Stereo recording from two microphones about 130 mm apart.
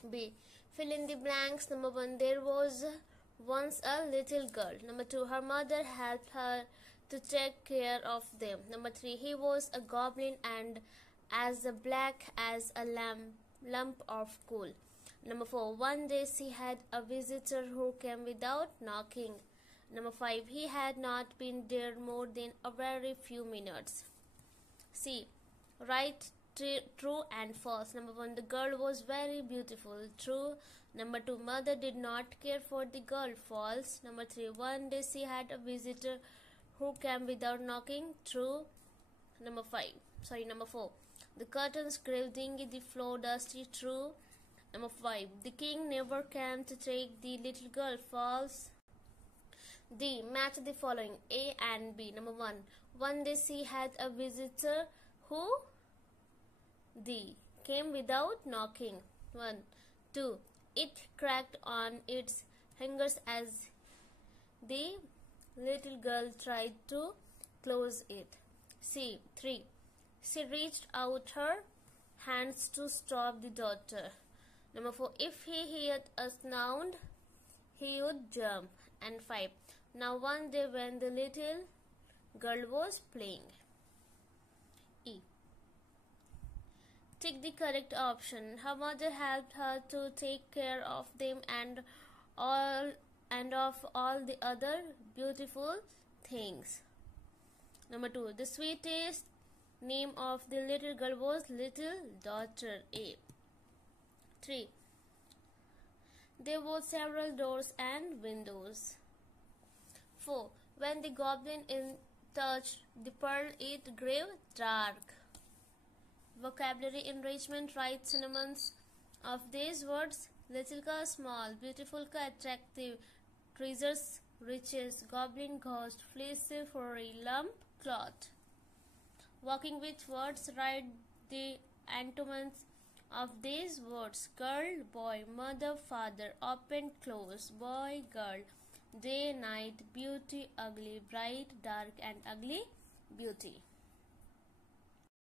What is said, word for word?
B. Fill in the blanks. Number one, there was once a little girl. Number two, her mother helped her to take care of them. Number three, he was a goblin and as black as a lamp, lump of coal. Number four, one day she had a visitor who came without knocking. Number five, he had not been there more than a very few minutes. C. Write true and false. Number one, the girl was very beautiful. True. Number two, mother did not care for the girl. False. Number three, one day she had a visitor who came without knocking. True. Number five, sorry, number four, the curtains grew dingy, the floor dusty. True. Number five, the king never came to take the little girl. False. D. Match the following, A and B. Number one, one day she had a visitor who D. came without knocking. One. Two. It cracked on its hinges as the little girl tried to close it. C. Three. She reached out her hands to stop the daughter. Number four. If he heard a sound, he would jump. And five. Now one day when the little girl was playing. E. Tick the correct option. Her mother helped her to take care of them and all and of all the other beautiful things. Number two, the sweetest name of the little girl was Little Daughter. A. Three. There were several doors and windows. Four. When the goblin in touched the pearl, it grew dark. Vocabulary enrichment. Write synonyms of these words. Little ka, small. Beautiful ka, attractive. Treasures, riches. Goblin, ghost. Fleece, furry. Lump, cloth. Working with words. Write the antonyms of these words. Girl, boy. Mother, father. Open, close. Boy, girl. Day, night. Beauty, ugly. Bright, dark, and ugly, beauty.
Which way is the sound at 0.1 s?
10° right (ahead or behind).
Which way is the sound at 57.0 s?
15° left (ahead or behind).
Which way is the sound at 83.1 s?
10° left (ahead or behind).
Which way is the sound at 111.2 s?
5° left (ahead or behind).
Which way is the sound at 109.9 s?
Centre (ahead or behind).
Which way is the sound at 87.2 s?
10° left (ahead or behind).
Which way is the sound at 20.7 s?
Centre (ahead or behind).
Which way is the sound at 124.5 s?
5° left (ahead or behind).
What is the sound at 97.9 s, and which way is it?
A woman's voice, centre (ahead or behind).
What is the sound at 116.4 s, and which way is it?
A woman's voice, centre (ahead or behind).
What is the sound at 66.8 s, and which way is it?
A woman's voice, 30° left (ahead or behind).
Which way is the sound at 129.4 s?
Centre (ahead or behind).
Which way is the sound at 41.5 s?
Centre (ahead or behind).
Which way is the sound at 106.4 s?
10° left (ahead or behind).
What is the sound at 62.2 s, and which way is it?
A woman's voice, 5° left (ahead or behind).